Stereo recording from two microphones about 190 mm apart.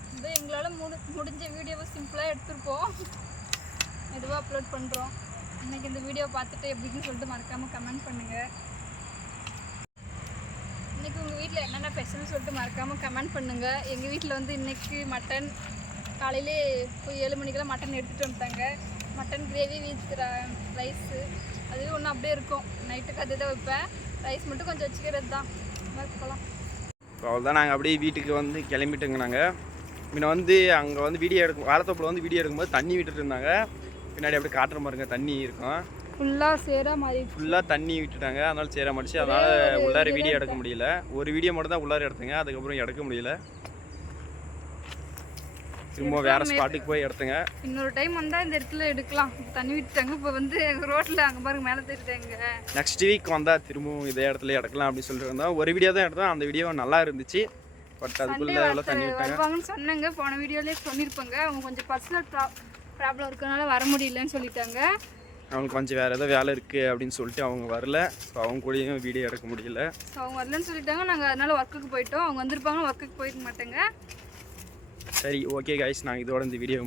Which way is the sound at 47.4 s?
20° right (ahead or behind).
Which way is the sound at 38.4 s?
Centre (ahead or behind).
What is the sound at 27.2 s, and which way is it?
Speech, centre (ahead or behind).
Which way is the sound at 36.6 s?
25° left (ahead or behind).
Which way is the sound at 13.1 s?
Centre (ahead or behind).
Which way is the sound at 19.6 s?
Centre (ahead or behind).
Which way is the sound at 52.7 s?
Centre (ahead or behind).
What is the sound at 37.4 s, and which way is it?
Speech, centre (ahead or behind).